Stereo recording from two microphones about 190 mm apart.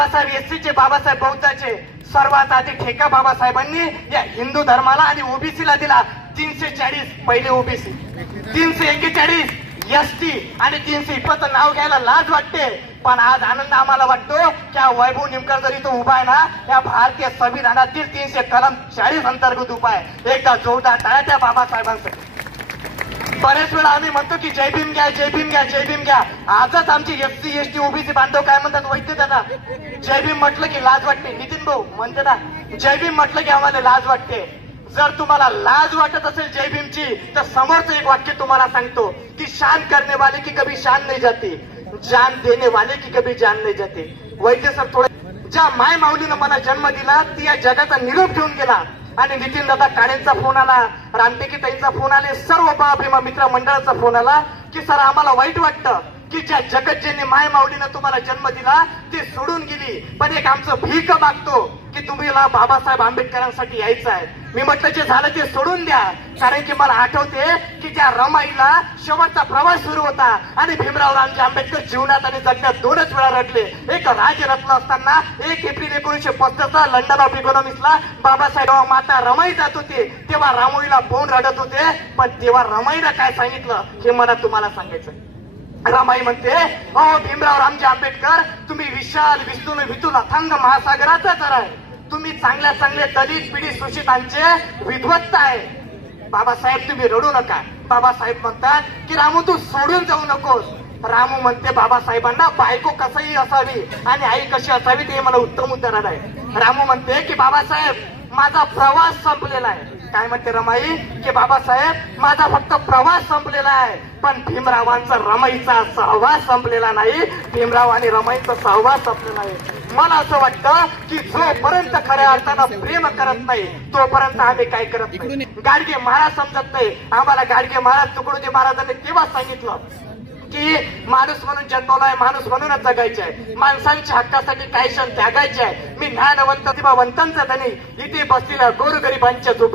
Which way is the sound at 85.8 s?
15° left (ahead or behind).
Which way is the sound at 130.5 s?
15° left (ahead or behind).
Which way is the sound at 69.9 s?
15° left (ahead or behind).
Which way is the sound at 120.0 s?
15° left (ahead or behind).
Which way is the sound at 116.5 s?
15° left (ahead or behind).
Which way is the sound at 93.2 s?
15° left (ahead or behind).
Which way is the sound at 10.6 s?
15° left (ahead or behind).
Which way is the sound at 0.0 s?
15° left (ahead or behind).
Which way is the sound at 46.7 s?
15° left (ahead or behind).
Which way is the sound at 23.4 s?
15° left (ahead or behind).